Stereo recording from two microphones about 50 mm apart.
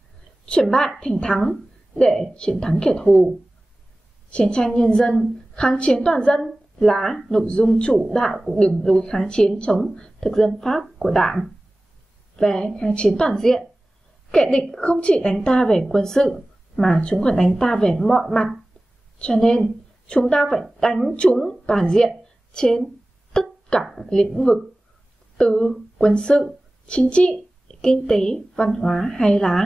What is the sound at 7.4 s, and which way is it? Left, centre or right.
A woman's voice, centre.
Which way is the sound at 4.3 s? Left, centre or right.
Centre.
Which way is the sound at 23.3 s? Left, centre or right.
Centre.